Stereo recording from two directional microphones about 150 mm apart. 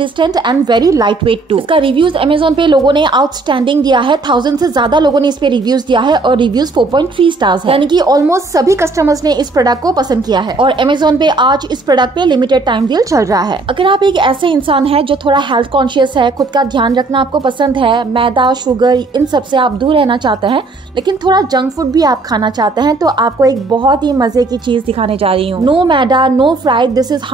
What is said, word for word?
And very light weight to. इसका reviews Amazon पे लोगों ने आउटस्टैंडिंग दिया है, थाउजेंड से ज्यादा लोगों ने इस पे रिव्यूज दिया है और reviews four point three stars है, यानी कि ऑलमोस्ट सभी कस्टमर्स ने इस प्रोडक्ट को पसंद किया है। और अमेजोन पे आज इस प्रोडक्ट पे लिमिटेड टाइम डील चल रहा है। अगर आप एक ऐसे इंसान है जो थोड़ा हेल्थ कॉन्शियस है, खुद का ध्यान रखना आपको पसंद है, मैदा शुगर इन सब से आप दूर रहना चाहते हैं, लेकिन थोड़ा जंक फूड भी आप खाना चाहते हैं, तो आपको एक बहुत ही मजे की चीज दिखाने जा रही हूँ। No maida, no fried, this is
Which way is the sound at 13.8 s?
35° right (ahead or behind).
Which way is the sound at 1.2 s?
35° right (ahead or behind).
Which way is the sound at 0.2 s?
30° right (ahead or behind).